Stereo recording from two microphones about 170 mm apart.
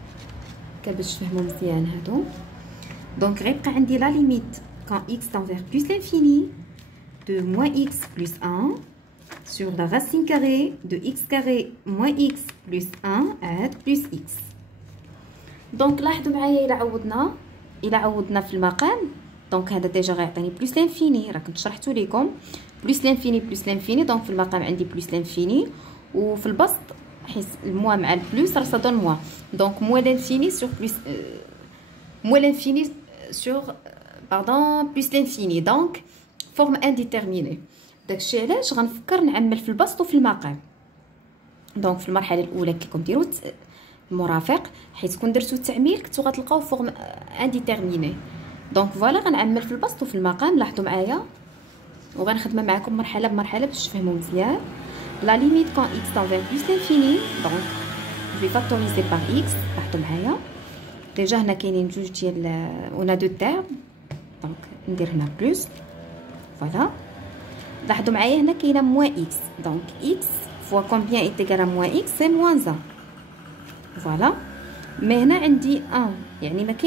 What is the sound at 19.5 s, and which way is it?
A woman's voice, 35° right (ahead or behind).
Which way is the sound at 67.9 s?
35° right (ahead or behind).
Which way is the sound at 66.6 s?
35° right (ahead or behind).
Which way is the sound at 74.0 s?
35° right (ahead or behind).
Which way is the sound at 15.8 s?
30° right (ahead or behind).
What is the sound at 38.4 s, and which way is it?
Speech, 30° right (ahead or behind).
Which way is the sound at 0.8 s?
35° right (ahead or behind).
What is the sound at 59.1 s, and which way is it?
A woman's voice, 40° right (ahead or behind).